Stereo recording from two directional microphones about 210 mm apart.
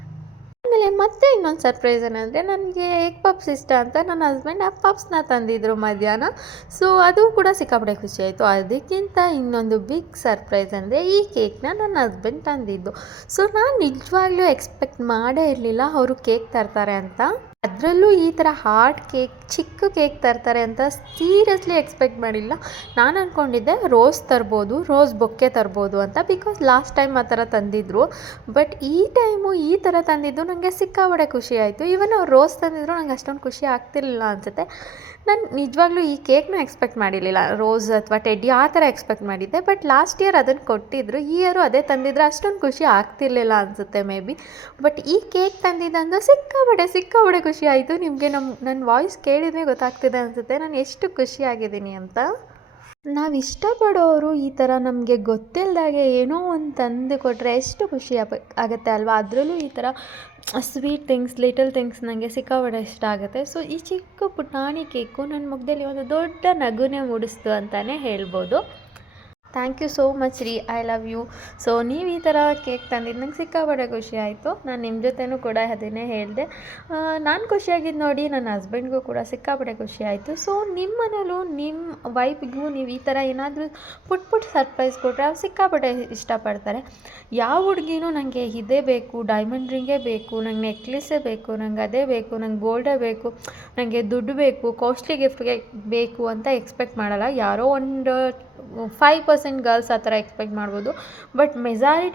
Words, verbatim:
ಆಮೇಲೆ ಮತ್ತೆ ಇನ್ನೊಂದು ಸರ್ಪ್ರೈಸ್ ಏನಂದರೆ, ನನಗೆ ಎಗ್ ಪಪ್ಸ್ ಇಷ್ಟ ಅಂತ ನನ್ನ ಹಸ್ಬೆಂಡ್ ಆ ಪಪ್ಸ್ನ ತಂದಿದ್ರು ಮಧ್ಯಾಹ್ನ. ಸೊ ಅದು ಕೂಡ ಸಿಕ್ಕಾಪಟ್ಟೆ ಖುಷಿ ಆಯಿತು. ಅದಕ್ಕಿಂತ ಇನ್ನೊಂದು ಬಿಗ್ ಸರ್ಪ್ರೈಸ್ ಅಂದರೆ ಈ ಕೇಕ್ನ ನನ್ನ ಹಸ್ಬೆಂಡ್ ತಂದಿದ್ದು. ಸೊ ನಾನು ನಿಜವಾಗ್ಲೂ ಎಕ್ಸ್ಪೆಕ್ಟ್ ಮಾಡೇ ಇರಲಿಲ್ಲ ಅವರು ಕೇಕ್ ತರ್ತಾರೆ ಅಂತ. ಅದರಲ್ಲೂ ಈ ಥರ ಹಾರ್ಟ್ ಕೇಕ್, ಚಿಕ್ಕ ಕೇಕ್ ತರ್ತಾರೆ ಅಂತ ಸೀರಿಯಸ್ಲಿ ಎಕ್ಸ್ಪೆಕ್ಟ್ ಮಾಡಿಲ್ಲ. ನಾನು ಅಂದ್ಕೊಂಡಿದ್ದೆ ರೋಸ್ ತರ್ಬೋದು, ರೋಸ್ ಬೊಕ್ಕೆ ತರ್ಬೋದು ಅಂತ, ಬಿಕಾಸ್ ಲಾಸ್ಟ್ ಟೈಮ್ ಆ ಥರ ತಂದಿದ್ರು. ಬಟ್ ಈ ಟೈಮು ಈ ಥರ ತಂದಿದ್ದು ನನಗೆ ಸಿಕ್ಕಾಪಟ್ಟೆ ಖುಷಿ ಆಯಿತು. ಈವನ್ ಅವ್ರು ರೋಸ್ ತಂದಿದ್ರು ನಂಗೆ ಅಷ್ಟೊಂದು ಖುಷಿ ಆಗ್ತಿರ್ಲಿಲ್ಲ ಅನಿಸುತ್ತೆ. ನಾನು ನಿಜವಾಗ್ಲೂ ಈ ಕೇಕ್ನ ಎಕ್ಸ್ಪೆಕ್ಟ್ ಮಾಡಿರಲಿಲ್ಲ, ರೋಸ್ ಅಥವಾ ಟೆಡ್ಡಿ ಆ ಥರ ಎಕ್ಸ್ಪೆಕ್ಟ್ ಮಾಡಿದ್ದೆ. ಬಟ್ ಲಾಸ್ಟ್ ಇಯರ್ ಅದನ್ನು ಕೊಟ್ಟಿದ್ರು, ಈ ಇಯರು ಅದೇ ತಂದಿದ್ರೆ ಅಷ್ಟೊಂದು ಖುಷಿ ಆಗ್ತಿರ್ಲಿಲ್ಲ ಅನಿಸುತ್ತೆ ಮೇ ಬಿ. ಬಟ್ ಈ ಕೇಕ್ ತಂದಿದ್ದಂದು ಸಿಕ್ಕಾಪಟ್ಟೆ ಸಿಕ್ಕಾಪಟ್ಟೆ ಖುಷಿ ಆಯಿತು. ನಿಮಗೆ ನಮ್ಮ ನನ್ನ ವಾಯ್ಸ್ ಕೇಳಿದರೆ ಗೊತ್ತಾಗ್ತಿದೆ ಅನಿಸುತ್ತೆ ನಾನು ಎಷ್ಟು ಖುಷಿಯಾಗಿದ್ದೀನಿ ಅಂತ. ನಾವು ಇಷ್ಟಪಡೋರು ಈ ಥರ ನಮಗೆ ಗೊತ್ತಿಲ್ಲದಾಗೆ ಏನೋ ಒಂದು ತಂದು ಕೊಟ್ಟರೆ ಎಷ್ಟು ಖುಷಿ ಆಗುತ್ತೆ ಅಲ್ವಾ. ಅದರಲ್ಲೂ ಈ ಥರ ಸ್ವೀಟ್ ಥಿಂಗ್ಸ್, ಲಿಟಲ್ ಥಿಂಗ್ಸ್ ನನಗೆ ಸಿಕ್ಕಾಪಟ್ಟೆ ಇಷ್ಟ ಆಗುತ್ತೆ. ಸೊ ಈ ಚಿಕ್ಕ ಪುಟಾಣಿ ಕೇಕು ನನ್ನ ಮುಖದಲ್ಲಿ ಒಂದು ದೊಡ್ಡ ನಗುನೇ ಮೂಡಿಸ್ತು ಅಂತಲೇ ಹೇಳ್ಬೋದು. ಥ್ಯಾಂಕ್ ಯು ಸೋ ಮಚ್ ರೀ, ಐ ಲವ್ ಯು. ಸೊ ನೀವು ಈ ಥರ ಕೇಕ್ ತಂದಿದ್ದು ನಂಗೆ ಸಿಕ್ಕಾಪಟ್ಟೆ ಖುಷಿ ಆಯಿತು. ನಾನು ನಿಮ್ಮ ಜೊತೆನೂ ಕೂಡ ಅದನ್ನೇ ಹೇಳಿದೆ. ನಾನು ಖುಷಿಯಾಗಿದ್ದು ನೋಡಿ ನನ್ನ ಹಸ್ಬೆಂಡ್ಗೂ ಕೂಡ ಸಿಕ್ಕಾಪಟ್ಟೆ ಖುಷಿ ಆಯಿತು. ಸೊ ನಿಮ್ಮ ಮನೇಲೂ ನಿಮ್ಮ ವೈಫ್ಗೂ ನೀವು ಈ ಥರ ಏನಾದರೂ ಪುಟ್ ಪುಟ್ ಸರ್ಪ್ರೈಸ್ ಕೊಟ್ಟರೆ ಅವ್ರು ಸಿಕ್ಕಾಪಟ್ಟೆ ಇಷ್ಟಪಡ್ತಾರೆ. ಯಾವ ಹುಡುಗಿನೂ ನನಗೆ ಇದೇ ಬೇಕು, ಡೈಮಂಡ್ ರಿಂಗೇ ಬೇಕು, ನಂಗೆ ನೆಕ್ಲೆಸ್ಸೇ ಬೇಕು, ನಂಗೆ ಅದೇ ಬೇಕು, ನಂಗೆ ಗೋಲ್ಡೇ ಬೇಕು, ನನಗೆ ದುಡ್ಡು ಬೇಕು, ಕಾಸ್ಟ್ಲಿ ಗಿಫ್ಟ್ಗೆ ಬೇಕು ಅಂತ ಎಕ್ಸ್ಪೆಕ್ಟ್ ಮಾಡಲ್ಲ. ಯಾರೋ ಒಂದು ಫೈವ್ ಪರ್ಸೆಂಟ್ ಗರ್ಲ್ಸ್ ಆ ಥರ ಎಕ್ಸ್ಪೆಕ್ಟ್ ಮಾಡ್ಬೋದು. But majority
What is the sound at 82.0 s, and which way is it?
A woman's voice, 5° right (ahead or behind).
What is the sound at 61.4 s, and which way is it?
A woman's voice, 10° right (ahead or behind).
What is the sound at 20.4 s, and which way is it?
A woman's voice, 20° right (ahead or behind).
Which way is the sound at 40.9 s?
15° right (ahead or behind).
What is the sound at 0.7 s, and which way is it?
A woman's voice, 25° right (ahead or behind).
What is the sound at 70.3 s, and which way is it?
A woman's voice, centre (ahead or behind).